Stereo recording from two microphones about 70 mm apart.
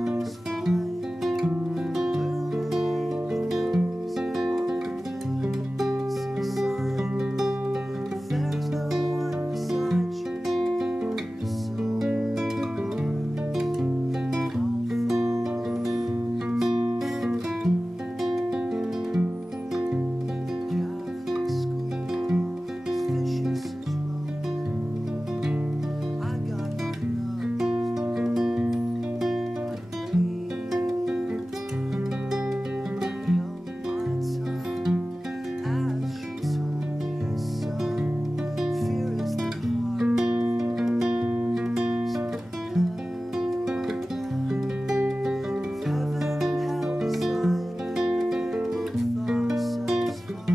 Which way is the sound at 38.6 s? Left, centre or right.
Centre.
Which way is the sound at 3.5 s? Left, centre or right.
Centre.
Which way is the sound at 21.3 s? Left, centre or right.
Centre.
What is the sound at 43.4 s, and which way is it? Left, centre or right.
Music, centre.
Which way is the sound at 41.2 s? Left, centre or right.
Right.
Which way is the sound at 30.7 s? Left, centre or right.
Centre.